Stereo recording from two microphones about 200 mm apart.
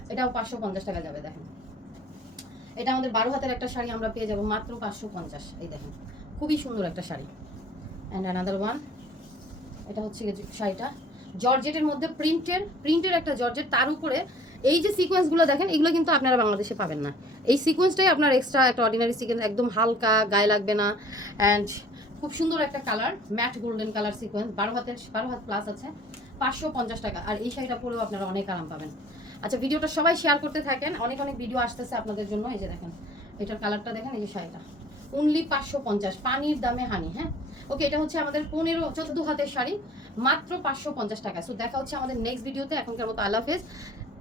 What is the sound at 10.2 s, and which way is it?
A woman's voice, 15° right (ahead or behind).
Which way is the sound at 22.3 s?
20° right (ahead or behind).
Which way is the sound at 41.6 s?
20° right (ahead or behind).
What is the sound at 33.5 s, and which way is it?
A woman's voice, 20° right (ahead or behind).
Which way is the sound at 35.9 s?
20° right (ahead or behind).